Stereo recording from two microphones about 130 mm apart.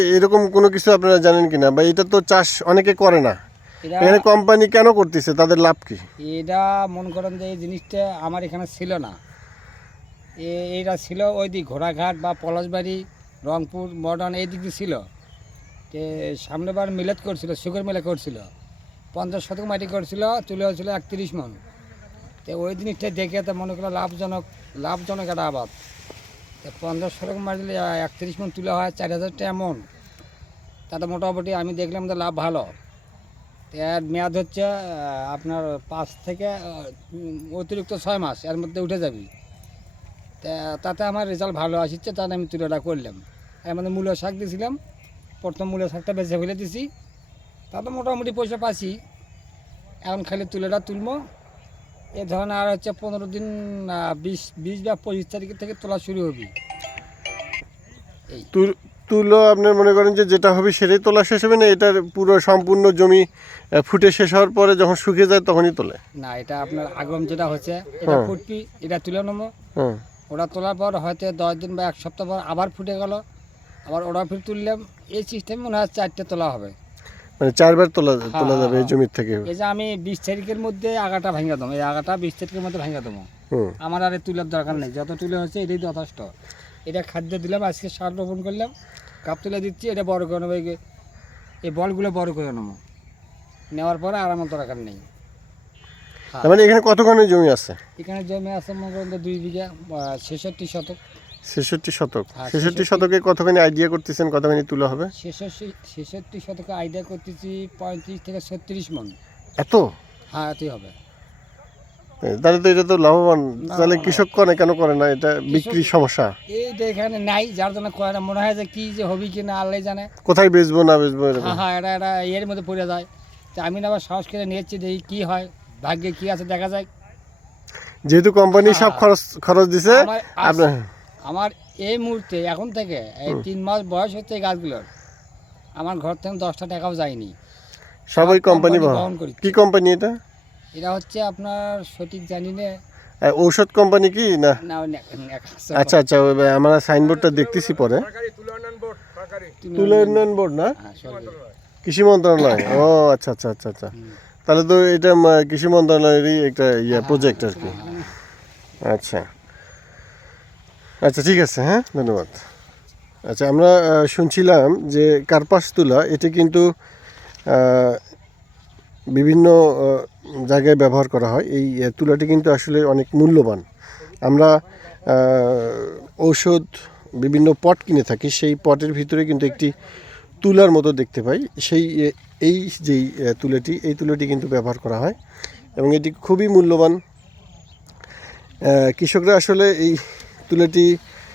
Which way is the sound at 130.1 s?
10° right (ahead or behind).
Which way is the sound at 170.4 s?
25° right (ahead or behind).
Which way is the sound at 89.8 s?
Centre (ahead or behind).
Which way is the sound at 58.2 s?
10° right (ahead or behind).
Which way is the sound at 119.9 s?
5° right (ahead or behind).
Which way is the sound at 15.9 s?
5° right (ahead or behind).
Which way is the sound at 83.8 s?
5° left (ahead or behind).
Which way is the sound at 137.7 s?
25° right (ahead or behind).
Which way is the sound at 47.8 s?
10° right (ahead or behind).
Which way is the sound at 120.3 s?
25° right (ahead or behind).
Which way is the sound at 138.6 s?
25° right (ahead or behind).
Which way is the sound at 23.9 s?
10° right (ahead or behind).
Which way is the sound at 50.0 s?
5° right (ahead or behind).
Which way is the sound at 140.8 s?
5° right (ahead or behind).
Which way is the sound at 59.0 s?
25° right (ahead or behind).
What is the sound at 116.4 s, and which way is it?
Speech, 45° right (ahead or behind).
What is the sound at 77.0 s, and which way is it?
Speech, 15° right (ahead or behind).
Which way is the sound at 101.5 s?
20° right (ahead or behind).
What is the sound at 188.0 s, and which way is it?
Speech, 20° right (ahead or behind).